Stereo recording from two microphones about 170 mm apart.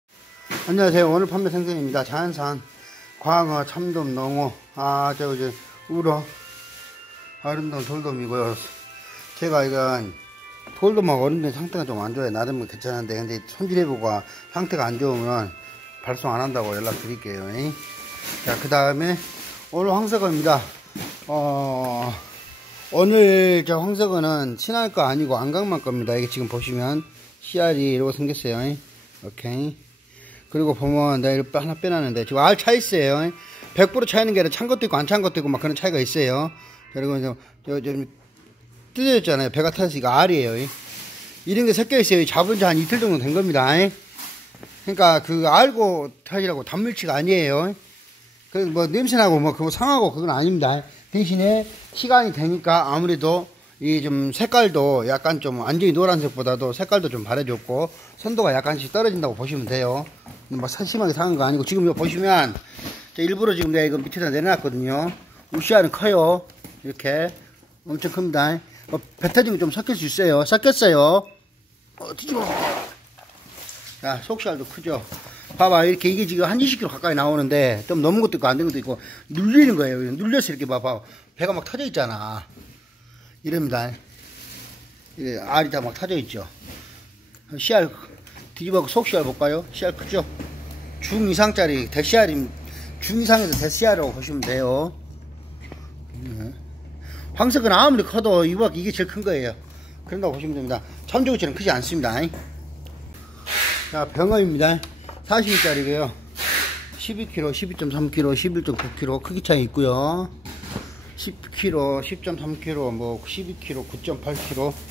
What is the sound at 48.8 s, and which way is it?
Speech, 20° left (ahead or behind).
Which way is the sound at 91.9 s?
5° left (ahead or behind).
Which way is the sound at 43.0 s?
15° left (ahead or behind).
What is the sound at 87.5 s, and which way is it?
Speech, 5° left (ahead or behind).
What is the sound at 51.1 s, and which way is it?
Stir, 55° left (ahead or behind).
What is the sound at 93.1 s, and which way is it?
Speech, 20° left (ahead or behind).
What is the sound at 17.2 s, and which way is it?
Speech, 15° left (ahead or behind).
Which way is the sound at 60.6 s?
20° left (ahead or behind).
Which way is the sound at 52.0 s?
20° left (ahead or behind).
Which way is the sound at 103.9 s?
10° left (ahead or behind).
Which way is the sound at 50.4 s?
40° left (ahead or behind).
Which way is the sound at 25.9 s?
10° left (ahead or behind).